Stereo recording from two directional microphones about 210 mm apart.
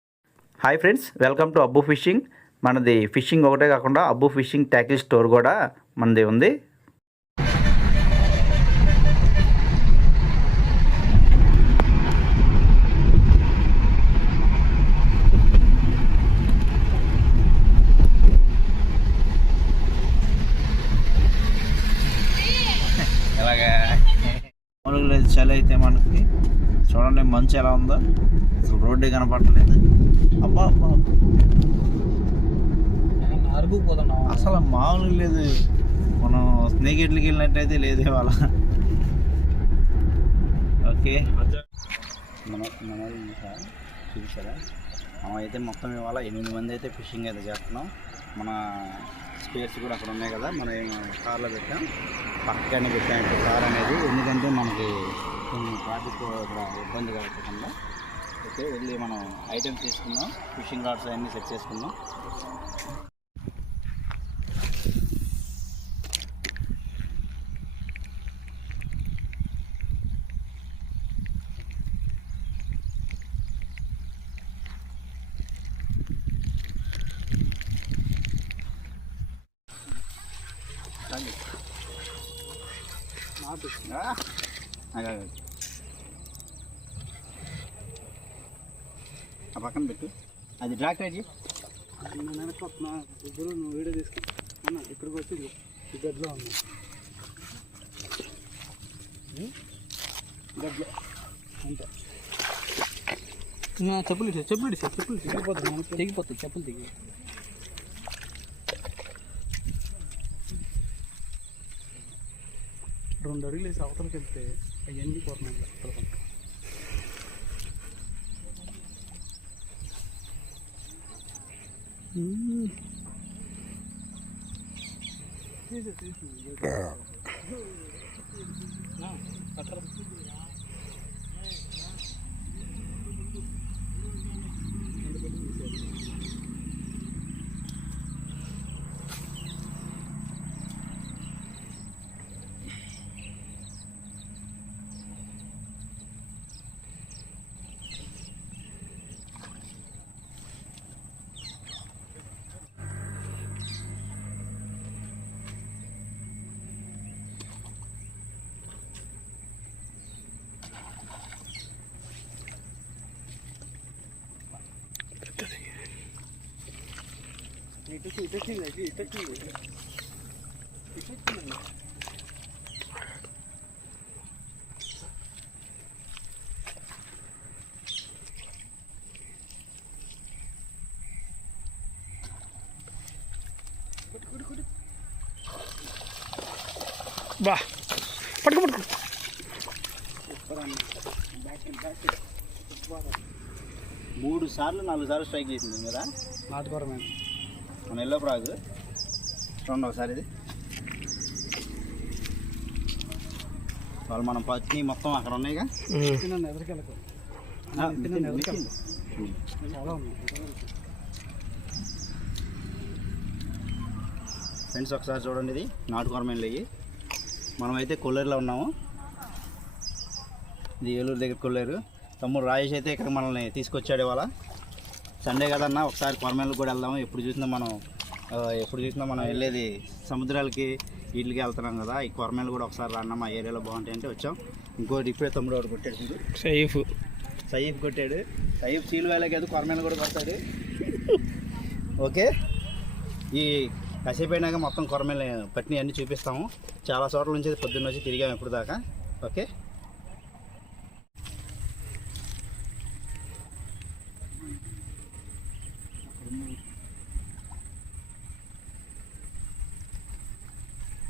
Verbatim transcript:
Hi friends, welcome to Abbu fishing. మనది fishing ఒకటే కాకుండా అబ్బు ఫిషింగ్ ట్యాకిల్ స్టోర్ కూడా మనది ఉంది. ఎలాగా లేదు చలి అయితే మనకి చూడండి, మంచు ఎలా ఉందో, అసలు రోడ్డే కనపడలేదు. అబ్బా అబ్బా అరుగుపోతున్నాం, అసలు మామూలుగా లేదు. మనం స్నేక్ ఎట్లకి వెళ్ళినట్టయితే లేదు ఇవాళ. ఓకే, మన మన చూసారా, మనం అయితే మొత్తం ఇవాళ ఎనిమిది మంది అయితే ఫిషింగ్ అయితే చేస్తున్నాం. మన స్పేర్స్ కూడా అక్కడ ఉన్నాయి కదా, మనం కార్లో పెట్టాం, పక్కనే పెట్టాం కార్ అనేది, ఎందుకంటే మనకి కొన్ని ట్రాఫిక్ ఇక్కడ ఇబ్బంది కలగకుండా. ఓకే, వెళ్ళి మనం ఐటమ్స్ తీసుకుందాం, ఫిషింగ్ రాడ్స్ అన్నీ సెట్ చేసుకుందాం. ఆ పక్కన పెట్టు, అది డ్రాక్ అయ్యి వెనకొస్తున్నా ఇద్దరు నువ్వు వీడియో తీసుకుని అన్న ఇక్కడికి వచ్చి ఈ గడ్లో ఉన్నా, గడ్లో అంతే. చెప్పులు చెప్పులు చెప్పులు తెగిపోతుంది తెగిపోతుంది చెప్పులు తెగి. రెండు అడుగులు వేసి అవతలకి వెళ్తే అవన్నీ పోతున్నాయి అవతల పక్క. ఇటు ఇటు ఇటు ఇటు ఇటు బా పట్టుకో పట్టుకో. మూడు సార్లు నాలుగు సార్లు స్ట్రైక్ చేసింది కదా నాటుకోరమే. మన ఎల్లో ఫ్రాగ్ చూడండి ఒకసారి, ఇది వాళ్ళు మనం పచ్చి మొత్తం అక్కడ ఉన్నాయిగా. ఫ్రెండ్స్ ఒకసారి చూడండి, ఇది నాటుకోరమేళ్ళు అయ్యి. మనమైతే కొల్లేరులో ఉన్నాము, ఇది ఏలూరు దగ్గర కొల్లేరు. తమ్ముడు రాజేష్ అయితే ఇక్కడ మనల్ని తీసుకొచ్చాడు ఇవాళ. సండే కదన్నా, ఒకసారి కొరమేళ్ళకి కూడా వెళ్దాము. ఎప్పుడు చూసినా మనం ఎప్పుడు చూసినా మనం వెళ్ళేది సముద్రాలకి వీటికి వెళ్తున్నాం కదా, ఈ కొరమేళ్ళు కూడా ఒకసారి రాన్నా మా ఏరియాలో బాగుంటాయి అంటే వచ్చాం. ఇంకోటి ఇప్పుడే తమ్ముడు వాడు కొట్టాడు, సయీఫ్ సయీఫ్ కొట్టాడు. సయీఫ్ సీలు వేళకి అది కొరమేళ్ళు కూడా కొడతాడు. ఓకే, ఈ కాసేపు అయినాక మొత్తం కొరమేళ్ళు పట్టిని అన్నీ చూపిస్తాము. చాలా చోట్ల నుంచి పొద్దున్న వచ్చి తిరిగాము ఇప్పుడు దాకా. ఓకే,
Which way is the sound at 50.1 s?
10° right (ahead or behind).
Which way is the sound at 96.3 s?
10° left (ahead or behind).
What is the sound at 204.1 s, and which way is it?
Speech, 15° left (ahead or behind).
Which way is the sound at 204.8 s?
5° left (ahead or behind).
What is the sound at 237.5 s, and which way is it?
Speech, 30° right (ahead or behind).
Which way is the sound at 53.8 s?
15° right (ahead or behind).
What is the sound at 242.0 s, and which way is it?
Speech, 20° left (ahead or behind).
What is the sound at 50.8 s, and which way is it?
Speech, 25° right (ahead or behind).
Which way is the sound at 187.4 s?
Centre (ahead or behind).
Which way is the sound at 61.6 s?
Centre (ahead or behind).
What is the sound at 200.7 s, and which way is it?
Bird, 35° left (ahead or behind).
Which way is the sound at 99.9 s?
5° right (ahead or behind).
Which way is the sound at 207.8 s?
Centre (ahead or behind).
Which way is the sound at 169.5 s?
5° right (ahead or behind).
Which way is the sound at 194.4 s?
5° left (ahead or behind).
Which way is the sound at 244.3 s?
5° left (ahead or behind).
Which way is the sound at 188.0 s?
5° left (ahead or behind).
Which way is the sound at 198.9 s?
25° left (ahead or behind).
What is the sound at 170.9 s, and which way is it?
Speech, 15° left (ahead or behind).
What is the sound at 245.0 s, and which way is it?
Speech, 5° left (ahead or behind).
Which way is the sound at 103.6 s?
Centre (ahead or behind).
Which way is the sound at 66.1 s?
30° right (ahead or behind).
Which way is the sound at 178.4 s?
40° left (ahead or behind).